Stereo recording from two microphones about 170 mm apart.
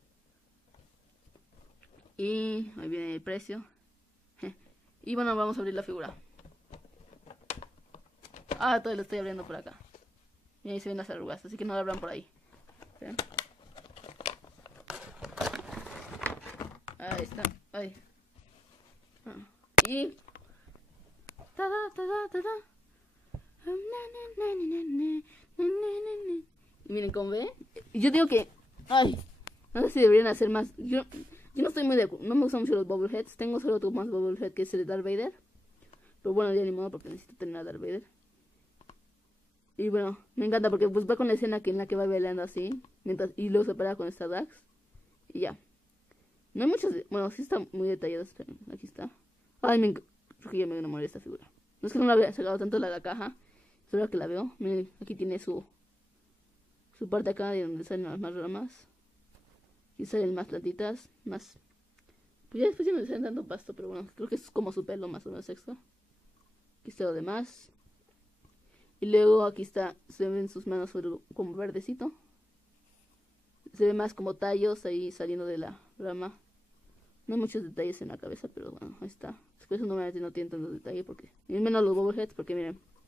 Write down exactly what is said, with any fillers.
Y ahí viene el precio. Y bueno, vamos a abrir la figura. Ah, todavía lo estoy abriendo por acá. Y ahí se ven las arrugas, así que no la abran por ahí. ¿Ven? Ahí está. Ahí. Ah. Y... tada, tada, tada. Y miren cómo ve. Yo digo que... ay, no sé si deberían hacer más. Yo, yo no estoy muy de acuerdo. No me gustan mucho los Bubbleheads. Tengo solo otro más Bubblehead, que es el de Darth Vader. Pero bueno, ya ni modo, porque necesito tener a Darth Vader. Y bueno, me encanta porque pues va con la escena que en la que va bailando así, mientras, y luego se para con esta Dax. Y ya. No hay muchos, de, bueno, sí está muy detallado. Esperen, aquí está. Ay, me, creo que ya me enamoré de esta figura. No es que no la había sacado tanto la de la caja, solo que la veo. Miren, aquí tiene su su parte acá de donde salen las más ramas. Aquí salen más plantitas, más. Pues ya después ya me salen dando pasto, pero bueno, creo que es como su pelo más o menos extra. Aquí está lo demás. Y luego aquí está, se ven sus manos como verdecito. Se ve más como tallos ahí saliendo de la rama. No hay muchos detalles en la cabeza, pero bueno, ahí está. Es que eso no me no tiene tanto detalle porque... y menos los Bubbleheads, porque miren,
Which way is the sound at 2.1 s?
5° left (ahead or behind).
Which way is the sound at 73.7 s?
5° left (ahead or behind).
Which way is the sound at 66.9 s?
5° left (ahead or behind).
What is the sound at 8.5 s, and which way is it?
Speech, centre (ahead or behind).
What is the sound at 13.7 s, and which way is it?
Scissors, 35° left (ahead or behind).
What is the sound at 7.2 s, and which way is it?
Typing, 35° left (ahead or behind).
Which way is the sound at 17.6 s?
10° left (ahead or behind).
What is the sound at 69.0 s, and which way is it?
Speech, 5° left (ahead or behind).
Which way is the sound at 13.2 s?
20° left (ahead or behind).